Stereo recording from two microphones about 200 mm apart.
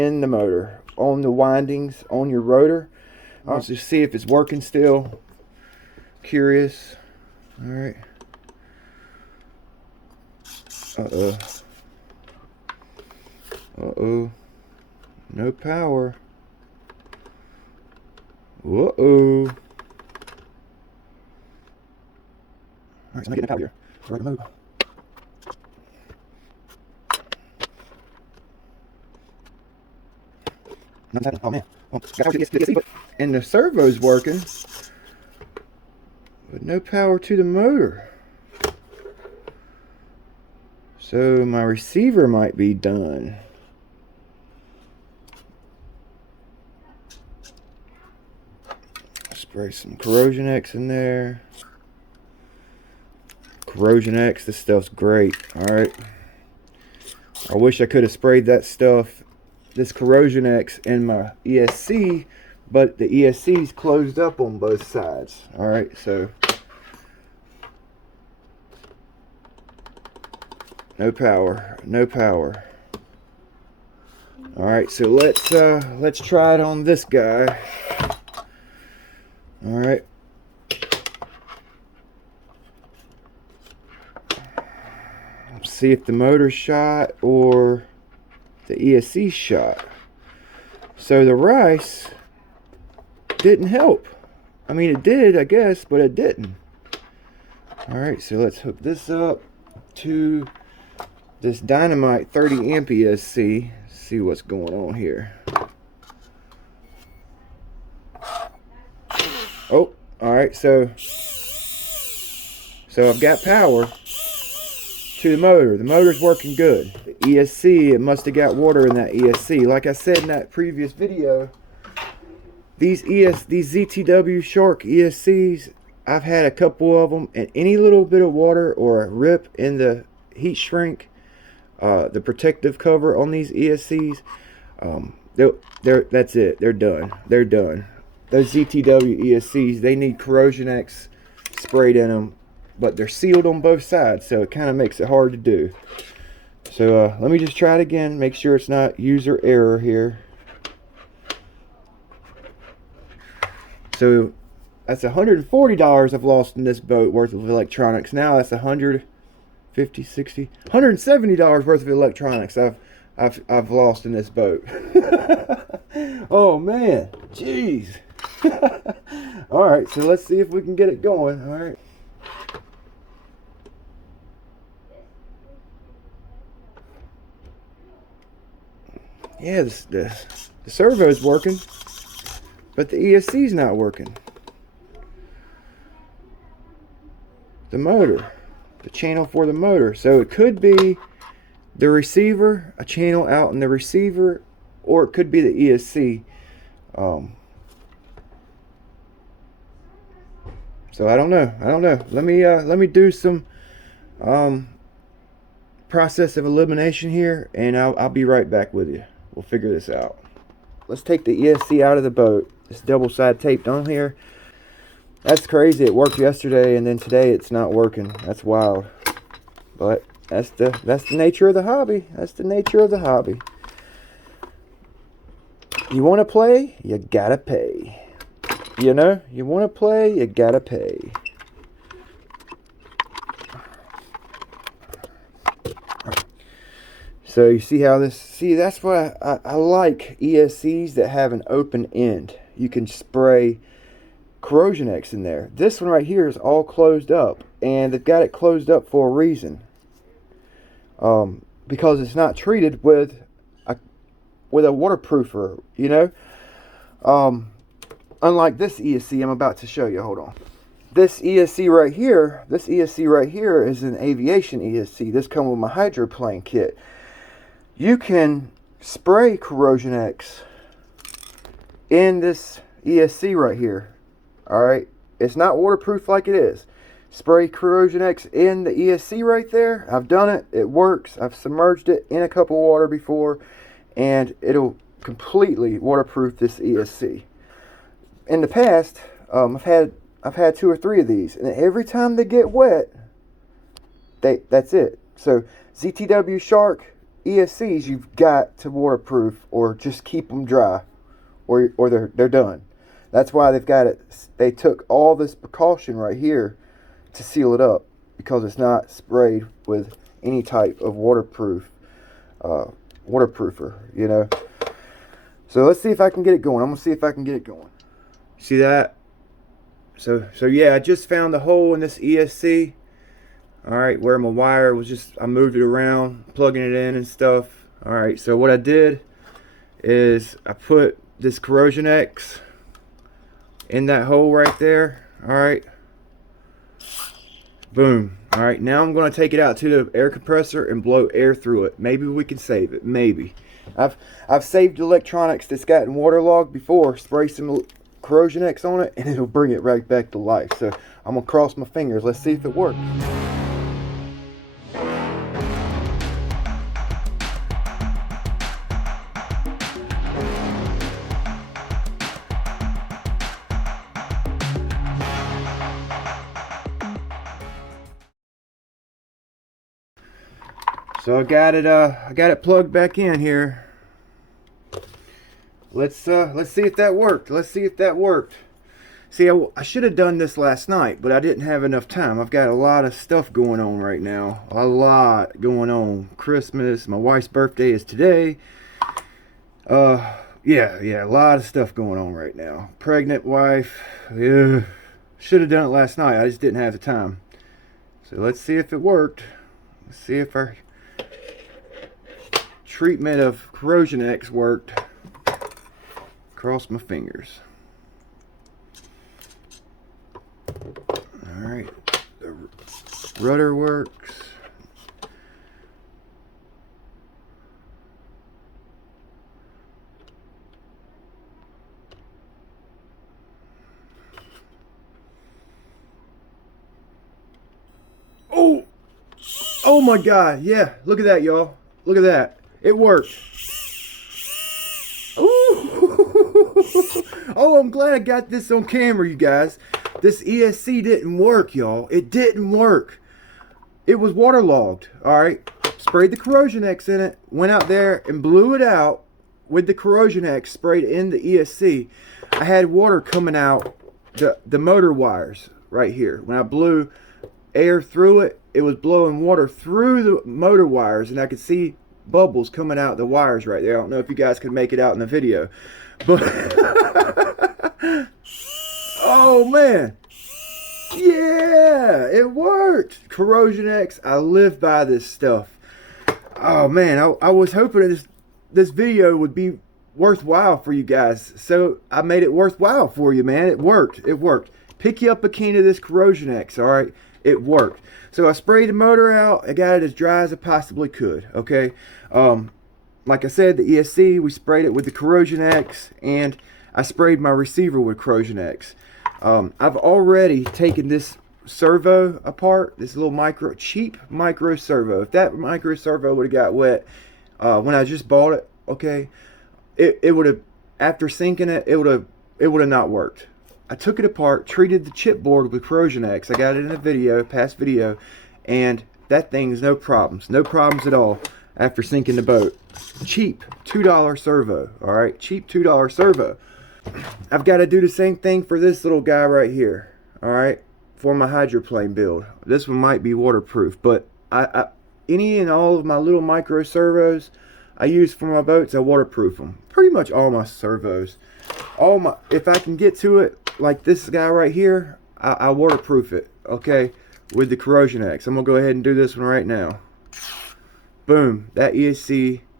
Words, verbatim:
in the motor, on the windings, on your rotor. I'll just see if it's working still. Curious. Alright. Uh-oh. Uh-oh. No power. Uh-oh. Alright, so I'm not getting no power here. So we're going to move. Nothing's happening. Oh man. Oh, got to get the but and the servo's working. But no power to the motor. So my receiver might be done. Spray some Corrosion X in there. Corrosion X, this stuff's great. Alright. I wish I could have sprayed that stuff, this Corrosion X, in my E S C, but the E S C's closed up on both sides. Alright, so no power, no power. Alright, so let's uh let's try it on this guy. Alright. See if the motor's shot or the E S C shot. So the rice didn't help. I mean, it did, I guess, but it didn't. Alright, so let's hook this up to this Dynamite thirty amp E S C. See what's going on here. Oh, alright, so so I've got power to the motor. The motor's working good. The E S C, it must have got water in that E S C. Like I said in that previous video, these E S these Z T W Shark E S Cs, I've had a couple of them, and any little bit of water or a rip in the heat shrink, uh, the protective cover on these E S Cs, um, they're, they're that's it. They're done. They're done. Those Z T W E S Cs, they need Corrosion X sprayed in them, but they're sealed on both sides, so it kind of makes it hard to do. So uh, let me just try it again, make sure it's not user error here. So that's one hundred forty dollars I've lost in this boat worth of electronics. Now that's one hundred fifty, sixty, one hundred seventy dollars worth of electronics I've I've I've lost in this boat. Oh man, jeez. All right, so let's see if we can get it going. All right. Yeah, this, this, the servo's working, but the E S C's not working. The motor, the channel for the motor. So it could be the receiver, a channel out in the receiver, or it could be the E S C. Um, so I don't know. I don't know. Let me uh, let me do some um, process of elimination here, and I'll, I'll be right back with you. We'll figure this out. Let's take the E S C out of the boat. It's double side taped on here. That's crazy. It worked yesterday, and then today it's not working. That's wild. But that's the that's the nature of the hobby. That's the nature of the hobby. You want to play, you gotta pay. You know, you want to play, you gotta pay. So you see how this, see that's why I, I like E S Cs that have an open end. You can spray Corrosion X in there. This one right here is all closed up, and they've got it closed up for a reason. Um, because it's not treated with a, with a waterproofer, you know. Um, unlike this E S C I'm about to show you, hold on. This E S C right here, this E S C right here is an aviation E S C. This comes with my hydroplane kit. You can spray Corrosion X in this E S C right here. Alright, it's not waterproof like it is. Spray Corrosion X in the E S C right there. I've done it, it works. I've submerged it in a cup of water before, and it'll completely waterproof this E S C. In the past, um, I've had I've had two or three of these, and every time they get wet, they that's it. So Z T W Shark E S Cs, you've got to waterproof or just keep them dry, or or they're they're done. That's why they've got it. They took all this precaution right here to seal it up, because it's not sprayed with any type of waterproof uh, waterproofer, you know. So let's see if I can get it going. I'm gonna see if I can get it going. See that? So so yeah, I just found the hole in this E S C. All right, where my wire was just, I moved it around, plugging it in and stuff. All right, so what I did is I put this Corrosion X in that hole right there. All right, boom. All right, now I'm going to take it out to the air compressor and blow air through it. Maybe we can save it. Maybe. I've I've saved electronics that's gotten waterlogged before. Spray some Corrosion X on it, and it'll bring it right back to life. So I'm gonna cross my fingers. Let's see if it works. So I got it. Uh, I got it plugged back in here. Let's uh, let's see if that worked. Let's see if that worked. See, I, I should have done this last night, but I didn't have enough time. I've got a lot of stuff going on right now. A lot going on. Christmas. My wife's birthday is today. Uh, yeah, yeah, a lot of stuff going on right now. Pregnant wife. Yeah, should have done it last night. I just didn't have the time. So let's see if it worked. Let's see if our treatment of Corrosion X worked. Cross my fingers. Alright, the rudder works. Oh! Oh my God, yeah, look at that, y'all. Look at that. It worked. Oh, I'm glad I got this on camera, you guys. This E S C didn't work, y'all. It didn't work. It was waterlogged. All right. Sprayed the Corrosion X in it. Went out there and blew it out with the Corrosion X sprayed in the E S C. I had water coming out the, the motor wires right here. When I blew air through it, it was blowing water through the motor wires, and I could see bubbles coming out the wires right there. I don't know if you guys could make it out in the video, but oh man, yeah, it worked. Corrosion X, I live by this stuff. Oh man, I, I was hoping this this video would be worthwhile for you guys, so I made it worthwhile for you, man. It worked. It worked. Pick you up a can of this Corrosion X. All right, it worked. So I sprayed the motor out. I got it as dry as I possibly could. Okay. Um, like I said, the E S C, we sprayed it with the Corrosion X, and I sprayed my receiver with Corrosion X. Um, I've already taken this servo apart, this little micro, cheap micro servo. If that micro servo would have got wet uh, when I just bought it, okay, it, it would have, after sinking it, it would have, it would have not worked. I took it apart, treated the chipboard with Corrosion X. I got it in a video, past video, and that thing's no problems, no problems at all after sinking the boat. Cheap two dollar servo, all right, cheap two dollar servo. I've got to do the same thing for this little guy right here, all right, for my hydroplane build. This one might be waterproof, but I, I any and all of my little micro servos I use for my boats, I waterproof them. Pretty much all my servos. All my, if I can get to it, like this guy right here, I, I waterproof it, okay, with the Corrosion X. I'm gonna go ahead and do this one right now. Boom, that E S C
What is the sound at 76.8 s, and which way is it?
Cutlery, 50° right (ahead or behind).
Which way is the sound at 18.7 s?
50° right (ahead or behind).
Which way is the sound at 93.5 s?
50° right (ahead or behind).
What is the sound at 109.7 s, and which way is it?
Speech, 50° right (ahead or behind).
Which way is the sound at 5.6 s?
50° right (ahead or behind).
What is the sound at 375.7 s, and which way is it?
Speech, 45° right (ahead or behind).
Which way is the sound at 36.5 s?
50° right (ahead or behind).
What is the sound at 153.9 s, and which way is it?
Speech, 55° right (ahead or behind).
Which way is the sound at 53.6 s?
40° right (ahead or behind).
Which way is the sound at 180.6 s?
45° right (ahead or behind).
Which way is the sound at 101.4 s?
45° right (ahead or behind).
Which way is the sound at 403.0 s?
70° right (ahead or behind).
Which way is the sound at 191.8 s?
50° right (ahead or behind).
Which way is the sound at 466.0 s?
65° right (ahead or behind).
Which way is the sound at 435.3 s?
65° right (ahead or behind).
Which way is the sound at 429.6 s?
60° right (ahead or behind).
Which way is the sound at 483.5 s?
65° right (ahead or behind).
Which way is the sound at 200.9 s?
50° right (ahead or behind).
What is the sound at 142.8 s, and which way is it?
Speech, 55° right (ahead or behind).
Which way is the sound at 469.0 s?
65° right (ahead or behind).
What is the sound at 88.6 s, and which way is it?
Cutlery, 45° right (ahead or behind).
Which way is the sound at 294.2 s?
10° left (ahead or behind).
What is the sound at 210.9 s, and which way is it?
Speech, centre (ahead or behind).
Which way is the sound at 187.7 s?
50° right (ahead or behind).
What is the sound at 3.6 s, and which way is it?
Speech, 45° right (ahead or behind).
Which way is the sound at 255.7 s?
10° left (ahead or behind).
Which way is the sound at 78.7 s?
50° right (ahead or behind).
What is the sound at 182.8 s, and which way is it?
Speech, 50° right (ahead or behind).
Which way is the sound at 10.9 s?
50° right (ahead or behind).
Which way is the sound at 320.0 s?
60° right (ahead or behind).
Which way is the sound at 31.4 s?
30° right (ahead or behind).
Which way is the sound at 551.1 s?
65° right (ahead or behind).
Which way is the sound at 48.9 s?
40° right (ahead or behind).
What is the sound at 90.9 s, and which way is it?
Cutlery, 45° right (ahead or behind).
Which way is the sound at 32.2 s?
55° right (ahead or behind).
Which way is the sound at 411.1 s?
60° right (ahead or behind).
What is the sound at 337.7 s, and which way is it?
Speech, 60° right (ahead or behind).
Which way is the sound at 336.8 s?
30° left (ahead or behind).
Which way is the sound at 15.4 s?
50° right (ahead or behind).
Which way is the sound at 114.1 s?
30° left (ahead or behind).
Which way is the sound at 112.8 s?
50° right (ahead or behind).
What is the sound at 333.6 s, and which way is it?
Speech, 55° right (ahead or behind).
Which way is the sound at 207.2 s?
45° right (ahead or behind).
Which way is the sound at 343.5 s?
25° right (ahead or behind).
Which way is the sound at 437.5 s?
70° right (ahead or behind).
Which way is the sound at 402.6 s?
60° right (ahead or behind).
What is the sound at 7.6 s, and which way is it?
Speech, 50° right (ahead or behind).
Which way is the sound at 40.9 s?
50° right (ahead or behind).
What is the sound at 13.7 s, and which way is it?
Speech, 50° right (ahead or behind).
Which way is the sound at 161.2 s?
55° right (ahead or behind).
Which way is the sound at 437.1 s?
65° right (ahead or behind).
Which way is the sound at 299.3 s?
15° left (ahead or behind).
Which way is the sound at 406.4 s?
60° right (ahead or behind).